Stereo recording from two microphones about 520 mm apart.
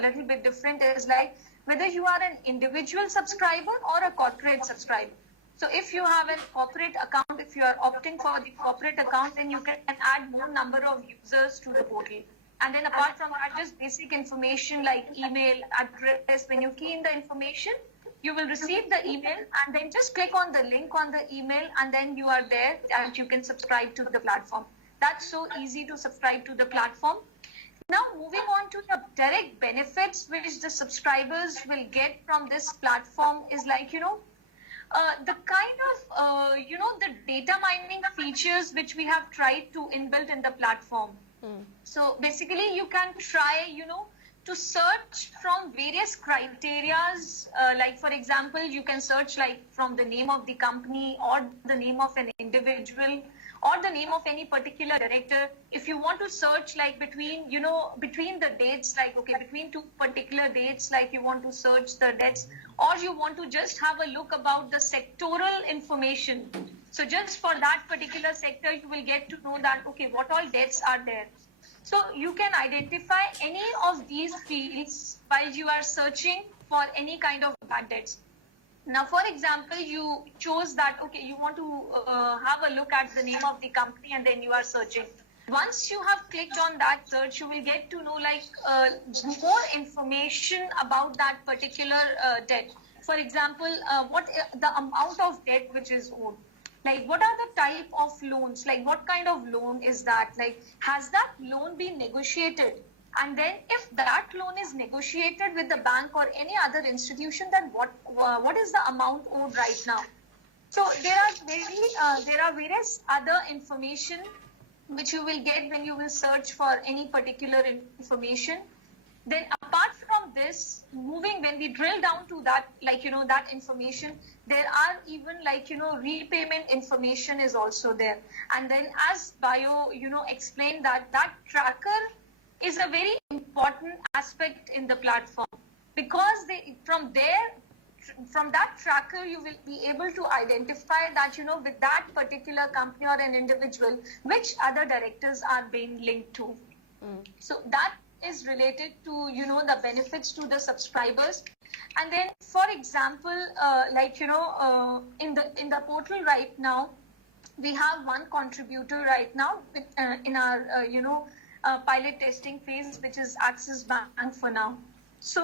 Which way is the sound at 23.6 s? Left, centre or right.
Right.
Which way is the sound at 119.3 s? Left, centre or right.
Right.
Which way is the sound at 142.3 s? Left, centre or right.
Right.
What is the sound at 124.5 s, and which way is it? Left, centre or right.
A woman's voice, right.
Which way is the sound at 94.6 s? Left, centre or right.
Right.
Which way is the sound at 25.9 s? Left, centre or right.
Right.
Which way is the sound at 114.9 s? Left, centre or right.
Right.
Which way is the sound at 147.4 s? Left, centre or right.
Right.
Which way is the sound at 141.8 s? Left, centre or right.
Right.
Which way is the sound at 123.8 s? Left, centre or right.
Right.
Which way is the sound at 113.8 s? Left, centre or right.
Right.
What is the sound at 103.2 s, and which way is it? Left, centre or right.
A woman's voice, right.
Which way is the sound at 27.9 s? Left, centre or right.
Right.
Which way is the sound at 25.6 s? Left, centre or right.
Right.